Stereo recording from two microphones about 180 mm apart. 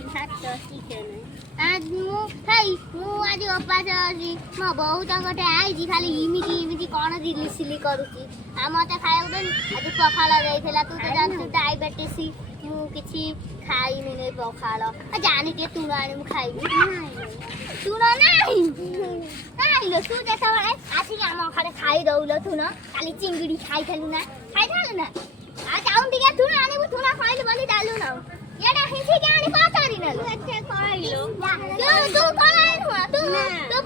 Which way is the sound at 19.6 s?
15° right (ahead or behind).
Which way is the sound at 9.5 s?
25° right (ahead or behind).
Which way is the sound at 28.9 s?
10° right (ahead or behind).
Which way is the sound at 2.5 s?
10° right (ahead or behind).